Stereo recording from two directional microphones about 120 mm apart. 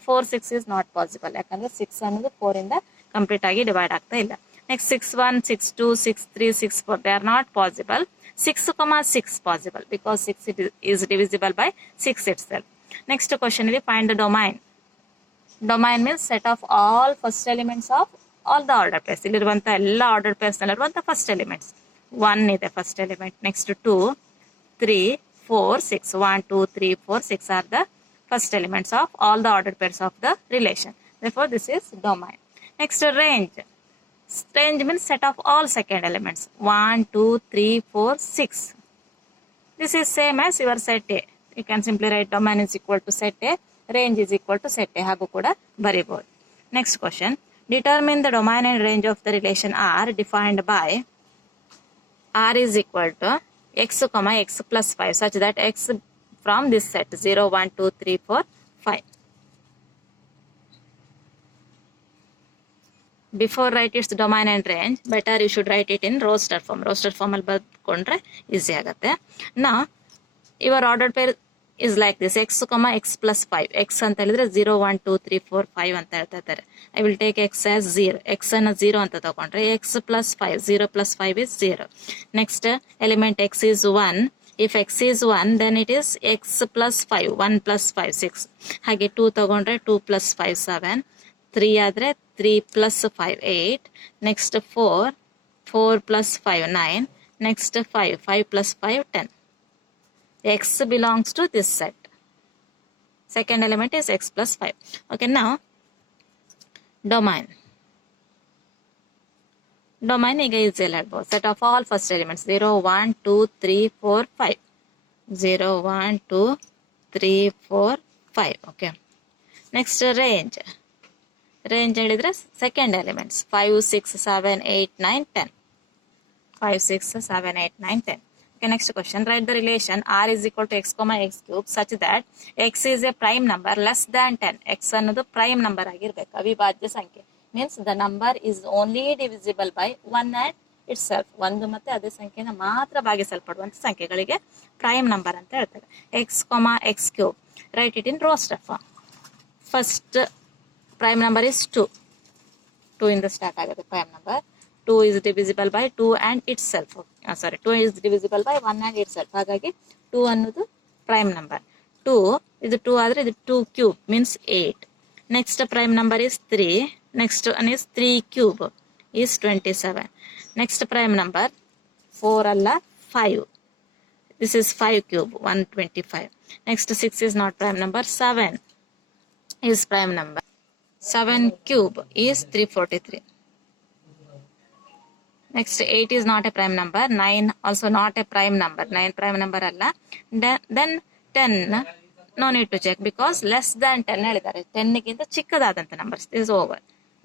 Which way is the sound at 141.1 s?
30° left (ahead or behind).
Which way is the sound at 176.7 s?
50° left (ahead or behind).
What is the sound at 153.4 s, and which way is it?
Speech, 30° left (ahead or behind).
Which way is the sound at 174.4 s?
20° left (ahead or behind).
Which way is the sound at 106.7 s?
60° left (ahead or behind).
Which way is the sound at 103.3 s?
30° left (ahead or behind).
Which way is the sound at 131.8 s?
20° left (ahead or behind).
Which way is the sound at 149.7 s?
45° left (ahead or behind).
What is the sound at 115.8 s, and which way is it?
A woman's voice, 50° left (ahead or behind).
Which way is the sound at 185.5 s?
30° left (ahead or behind).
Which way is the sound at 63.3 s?
20° left (ahead or behind).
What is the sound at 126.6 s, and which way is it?
A woman's voice, 20° left (ahead or behind).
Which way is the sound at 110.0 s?
55° left (ahead or behind).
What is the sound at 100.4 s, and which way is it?
A woman's voice, 40° left (ahead or behind).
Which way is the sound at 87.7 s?
50° left (ahead or behind).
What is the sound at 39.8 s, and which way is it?
A woman's voice, 20° left (ahead or behind).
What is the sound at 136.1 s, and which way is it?
A woman's voice, 35° left (ahead or behind).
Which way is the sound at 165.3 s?
45° left (ahead or behind).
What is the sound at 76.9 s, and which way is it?
A woman's voice, 45° left (ahead or behind).